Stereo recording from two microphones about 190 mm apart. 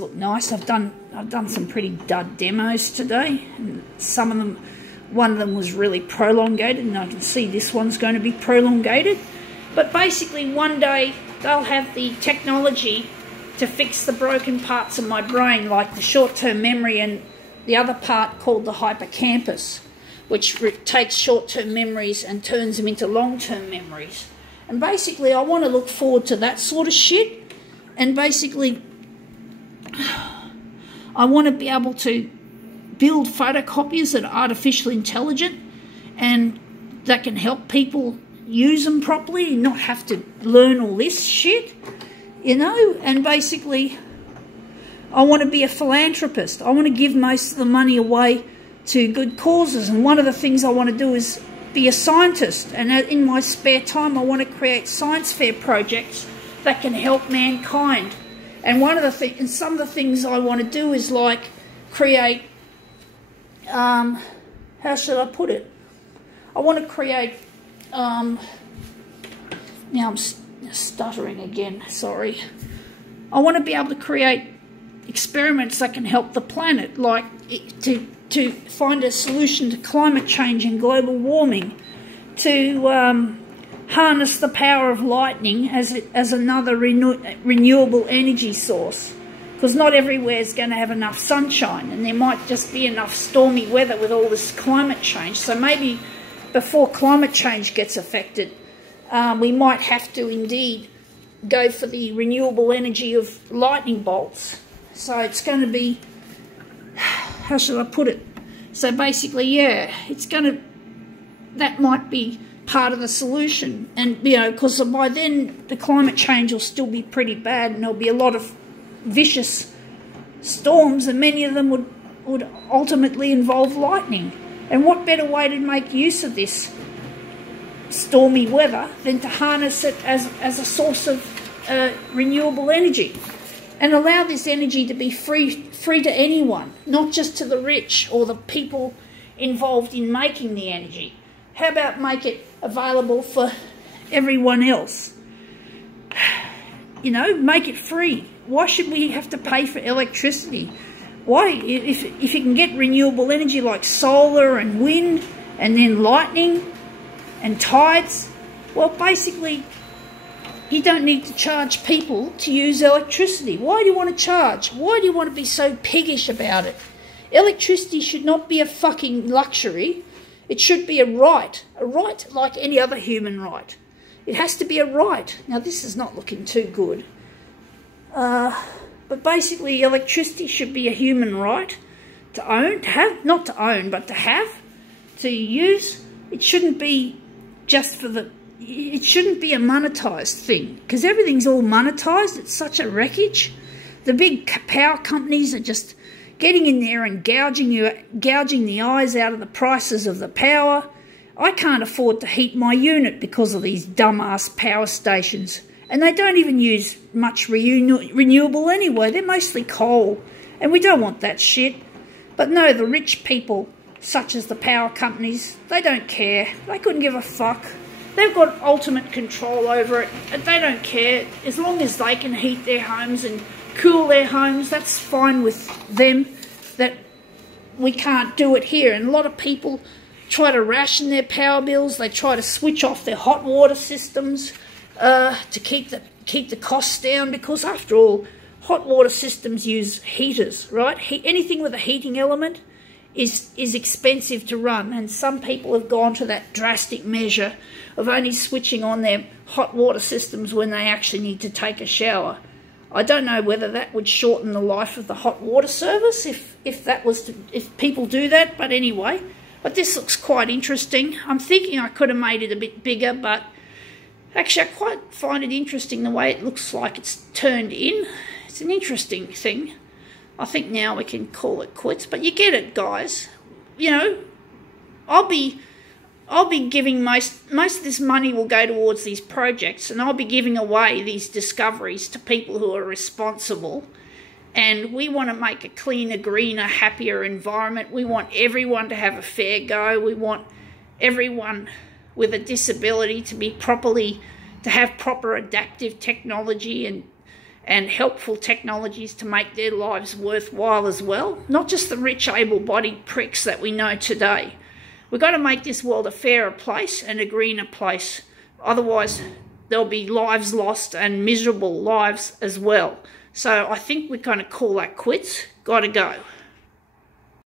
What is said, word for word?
Look nice. I've done I've done some pretty dud demos today, and some of them, one of them was really prolongated, and I can see this one's going to be prolongated. But basically one day they'll have the technology to fix the broken parts of my brain, like the short-term memory and the other part called the hippocampus, which takes short-term memories and turns them into long-term memories. And basically I want to look forward to that sort of shit, and basically I want to be able to build photocopiers that are artificially intelligent and that can help people use them properly and not have to learn all this shit, you know. And basically I want to be a philanthropist. I want to give most of the money away to good causes, and one of the things I want to do is be a scientist, and in my spare time I want to create science fair projects that can help mankind. And one of the things, and some of the things I want to do is like create, um, how should I put it? I want to create, um, now I'm stuttering again, sorry. I want to be able to create experiments that can help the planet, like to, to find a solution to climate change and global warming, to um, harness the power of lightning as it, as another renew, renewable energy source, because not everywhere is going to have enough sunshine, and there might just be enough stormy weather with all this climate change. So maybe before climate change gets affected, um, we might have to indeed go for the renewable energy of lightning bolts. So it's going to be, how should I put it? So basically, yeah, it's going to, that might be part of the solution. And, you know, because by then the climate change will still be pretty bad, and there'll be a lot of vicious storms, and many of them would, would ultimately involve lightning. And what better way to make use of this stormy weather than to harness it as, as a source of uh, renewable energy, and allow this energy to be free, free to anyone, not just to the rich or the people involved in making the energy. How about make it available for everyone else? You know, make it free. Why should we have to pay for electricity? Why? If, if you can get renewable energy like solar and wind, and then lightning and tides, well, basically you don't need to charge people to use electricity. Why do you want to charge? Why do you want to be so piggish about it? Electricity should not be a fucking luxury. It should be a right. A right like any other human right. It has to be a right. Now, this is not looking too good. Uh, but basically, electricity should be a human right to own, to have, not to own, but to have, to use. It shouldn't be just for the, it shouldn't be a monetized thing, because everything's all monetized. It's such a wreckage. The big power companies are just getting in there and gouging you, gouging the eyes out of the prices of the power. I can't afford to heat my unit because of these dumbass power stations. And they don't even use much renew renewable anyway. They're mostly coal. And we don't want that shit. But no, the rich people, such as the power companies, they don't care. They couldn't give a fuck. They've got ultimate control over it. And they don't care. As long as they can heat their homes and cool their homes, that's fine with them. That we can't do it here. And a lot of people try to ration their power bills. They try to switch off their hot water systems uh, to keep the keep the costs down, because after all, hot water systems use heaters, right? He, anything with a heating element is is expensive to run, and some people have gone to that drastic measure of only switching on their hot water systems when they actually need to take a shower. I don't know whether that would shorten the life of the hot water service if if that was to, if people do that, but anyway. But this looks quite interesting. I'm thinking I could have made it a bit bigger, but actually I quite find it interesting the way it looks like it's turned in. It's an interesting thing. I think now we can call it quits, but you get it, guys. You know, I'll be I'll be giving most most of this money will go towards these projects, and I'll be giving away these discoveries to people who are responsible. And we want to make a cleaner, greener, happier environment. We want everyone to have a fair go. We want everyone with a disability to be properly, to have proper adaptive technology and and helpful technologies to make their lives worthwhile as well. Not just the rich, able-bodied pricks that we know today. We've got to make this world a fairer place and a greener place. Otherwise, there'll be lives lost and miserable lives as well. So I think we're going to call that quits. Got to go.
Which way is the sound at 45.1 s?
15° left (ahead or behind).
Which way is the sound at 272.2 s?
5° left (ahead or behind).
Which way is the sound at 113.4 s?
25° left (ahead or behind).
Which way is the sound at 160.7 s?
10° left (ahead or behind).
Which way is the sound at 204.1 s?
15° left (ahead or behind).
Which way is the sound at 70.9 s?
5° left (ahead or behind).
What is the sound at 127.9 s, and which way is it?
Speech, 15° left (ahead or behind).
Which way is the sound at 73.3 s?
10° left (ahead or behind).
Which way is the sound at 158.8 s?
10° left (ahead or behind).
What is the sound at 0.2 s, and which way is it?
A woman's voice, 15° left (ahead or behind).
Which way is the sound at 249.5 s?
10° left (ahead or behind).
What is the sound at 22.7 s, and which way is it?
Speech, 20° left (ahead or behind).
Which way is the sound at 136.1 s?
20° left (ahead or behind).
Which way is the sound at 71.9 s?
20° left (ahead or behind).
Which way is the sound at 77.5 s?
20° left (ahead or behind).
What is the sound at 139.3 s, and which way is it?
A woman's voice, 10° left (ahead or behind).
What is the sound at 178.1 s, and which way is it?
A woman's voice, 15° left (ahead or behind).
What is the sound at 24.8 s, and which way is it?
Speech, 20° left (ahead or behind).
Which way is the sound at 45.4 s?
15° left (ahead or behind).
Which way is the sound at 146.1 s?
10° left (ahead or behind).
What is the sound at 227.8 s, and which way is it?
A woman's voice, 15° left (ahead or behind).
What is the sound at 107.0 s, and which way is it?
Speech, 15° left (ahead or behind).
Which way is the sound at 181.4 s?
10° left (ahead or behind).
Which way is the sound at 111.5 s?
5° left (ahead or behind).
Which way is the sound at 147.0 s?
10° left (ahead or behind).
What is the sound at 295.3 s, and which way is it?
A man's voice, 5° left (ahead or behind).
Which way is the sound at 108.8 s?
5° left (ahead or behind).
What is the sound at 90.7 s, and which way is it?
A woman's voice, 10° left (ahead or behind).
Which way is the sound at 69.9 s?
25° left (ahead or behind).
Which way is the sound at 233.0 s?
Centre (ahead or behind).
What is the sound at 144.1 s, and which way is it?
A woman's voice, 15° left (ahead or behind).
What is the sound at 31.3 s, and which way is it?
Speech, 5° left (ahead or behind).